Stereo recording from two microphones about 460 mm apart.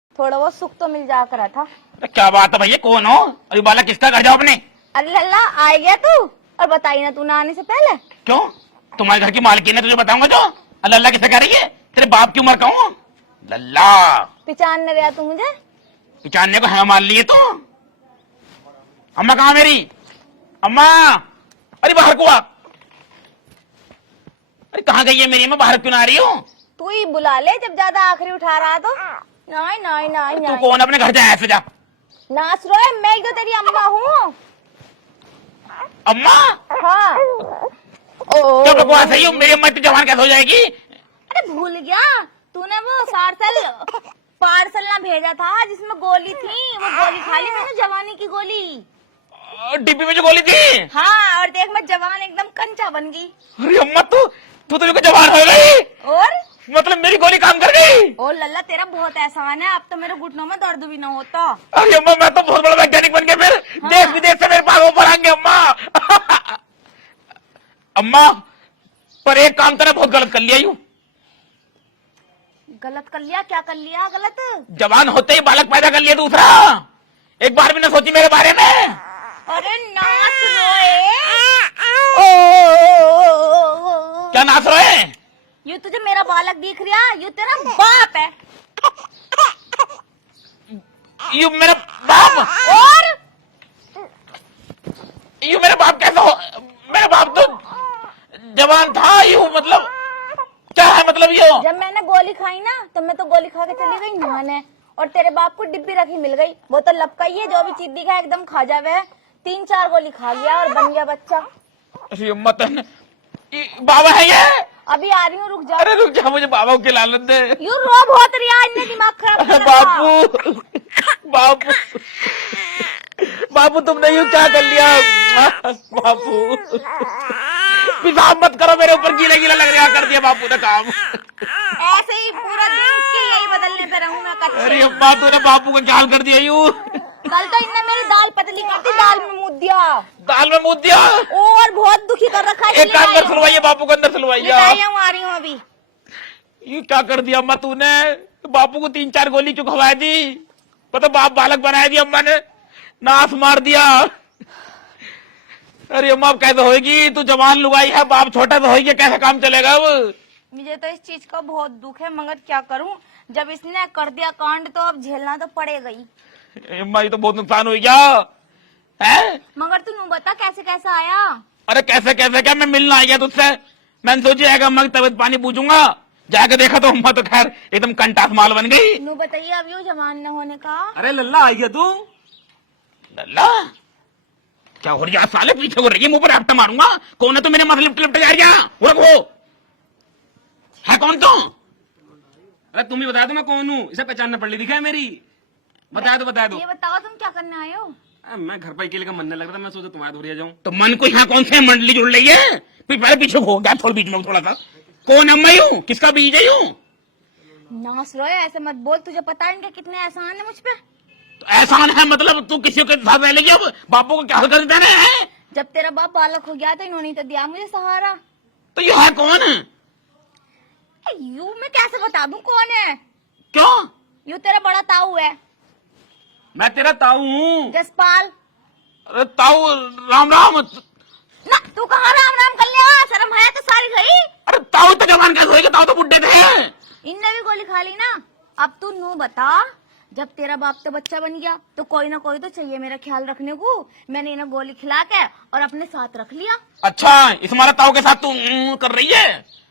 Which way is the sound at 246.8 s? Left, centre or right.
Left.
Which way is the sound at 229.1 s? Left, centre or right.
Left.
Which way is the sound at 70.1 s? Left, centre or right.
Left.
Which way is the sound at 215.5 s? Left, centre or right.
Right.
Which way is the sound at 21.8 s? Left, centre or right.
Left.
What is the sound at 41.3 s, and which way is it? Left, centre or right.
Speech, right.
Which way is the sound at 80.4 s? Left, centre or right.
Right.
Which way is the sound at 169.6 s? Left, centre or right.
Right.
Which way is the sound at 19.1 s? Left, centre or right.
Left.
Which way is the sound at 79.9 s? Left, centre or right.
Right.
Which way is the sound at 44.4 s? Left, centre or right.
Right.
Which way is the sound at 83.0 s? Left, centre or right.
Right.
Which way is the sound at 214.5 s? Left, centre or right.
Left.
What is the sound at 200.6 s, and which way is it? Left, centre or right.
A man's voice, left.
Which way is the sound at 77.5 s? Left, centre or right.
Left.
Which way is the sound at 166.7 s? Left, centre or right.
Left.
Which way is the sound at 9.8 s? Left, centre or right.
Left.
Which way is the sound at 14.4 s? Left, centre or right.
Right.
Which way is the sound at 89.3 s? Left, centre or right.
Right.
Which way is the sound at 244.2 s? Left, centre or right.
Right.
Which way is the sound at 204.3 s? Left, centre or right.
Centre.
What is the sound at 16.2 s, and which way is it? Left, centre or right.
A man's voice, left.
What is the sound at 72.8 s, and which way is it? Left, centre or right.
A woman's voice, right.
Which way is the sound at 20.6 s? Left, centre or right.
Left.